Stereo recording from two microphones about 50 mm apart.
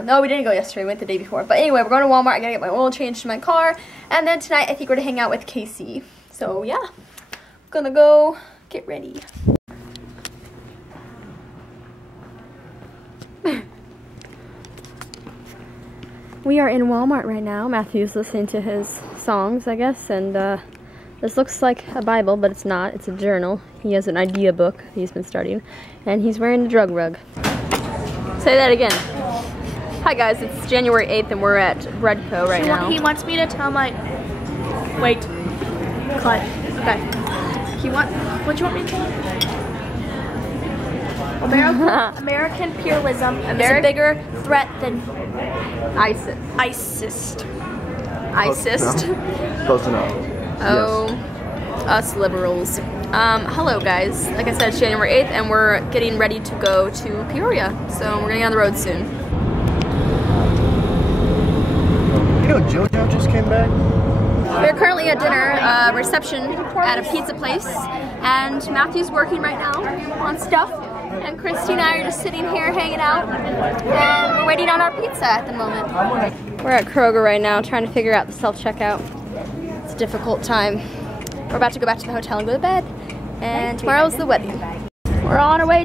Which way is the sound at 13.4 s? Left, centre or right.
Centre.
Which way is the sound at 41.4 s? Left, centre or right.
Left.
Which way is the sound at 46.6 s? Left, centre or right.
Centre.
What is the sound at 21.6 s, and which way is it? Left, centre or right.
Speech, centre.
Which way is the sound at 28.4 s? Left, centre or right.
Centre.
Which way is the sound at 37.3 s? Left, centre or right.
Centre.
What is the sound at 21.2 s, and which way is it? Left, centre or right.
A woman's voice, centre.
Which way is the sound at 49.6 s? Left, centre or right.
Left.